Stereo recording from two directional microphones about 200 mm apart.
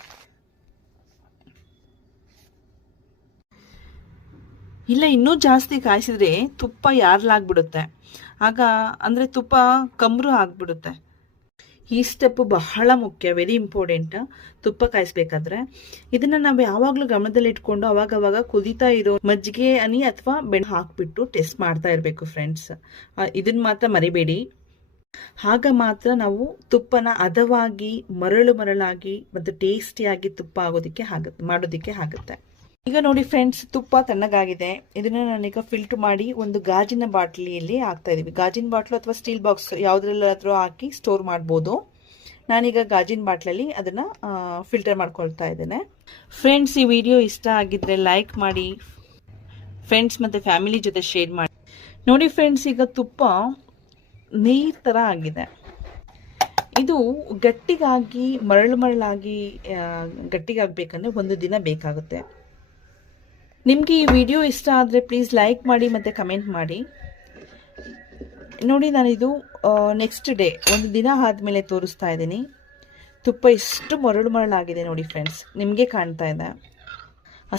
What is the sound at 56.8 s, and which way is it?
A woman's voice, 30° left (ahead or behind).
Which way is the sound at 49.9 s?
40° left (ahead or behind).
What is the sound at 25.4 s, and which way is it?
Speech, 35° left (ahead or behind).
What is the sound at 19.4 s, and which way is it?
Speech, 35° left (ahead or behind).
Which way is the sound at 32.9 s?
40° left (ahead or behind).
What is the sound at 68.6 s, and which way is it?
A woman's voice, 35° left (ahead or behind).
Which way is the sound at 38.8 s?
30° left (ahead or behind).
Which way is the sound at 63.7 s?
35° left (ahead or behind).